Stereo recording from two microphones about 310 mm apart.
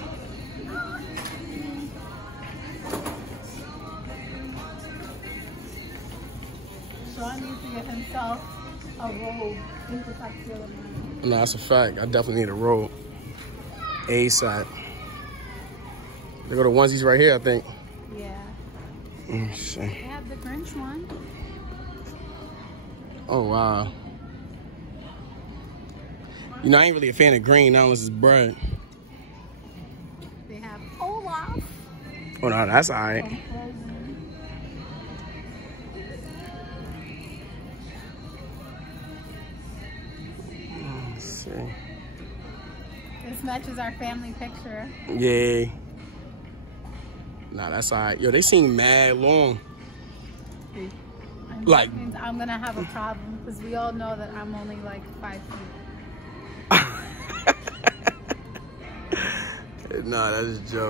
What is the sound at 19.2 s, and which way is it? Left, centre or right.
Speech, centre.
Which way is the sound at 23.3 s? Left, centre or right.
Centre.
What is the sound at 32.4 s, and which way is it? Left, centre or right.
Speech, centre.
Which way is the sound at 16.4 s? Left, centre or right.
Centre.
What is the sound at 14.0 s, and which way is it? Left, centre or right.
Speech, centre.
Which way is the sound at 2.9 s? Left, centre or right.
Centre.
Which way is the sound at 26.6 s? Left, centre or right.
Centre.